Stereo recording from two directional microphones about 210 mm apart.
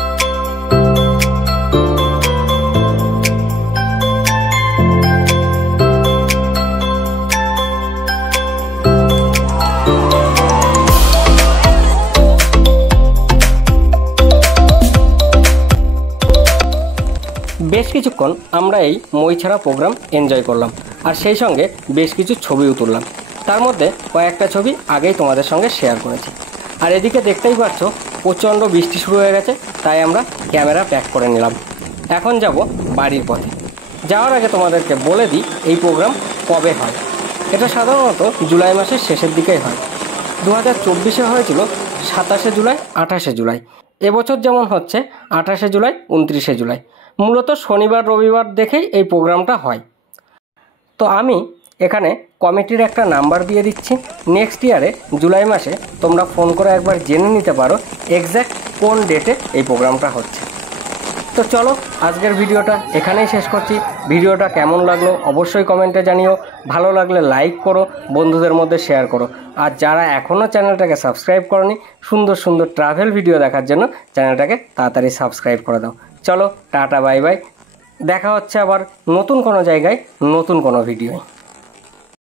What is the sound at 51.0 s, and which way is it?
Speech, 25° right (ahead or behind).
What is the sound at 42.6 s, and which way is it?
Speech, 30° right (ahead or behind).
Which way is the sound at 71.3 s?
25° right (ahead or behind).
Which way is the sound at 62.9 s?
5° right (ahead or behind).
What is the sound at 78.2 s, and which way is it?
Speech, 25° right (ahead or behind).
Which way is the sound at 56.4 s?
25° right (ahead or behind).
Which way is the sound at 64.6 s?
20° right (ahead or behind).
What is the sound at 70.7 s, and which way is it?
Speech, 5° right (ahead or behind).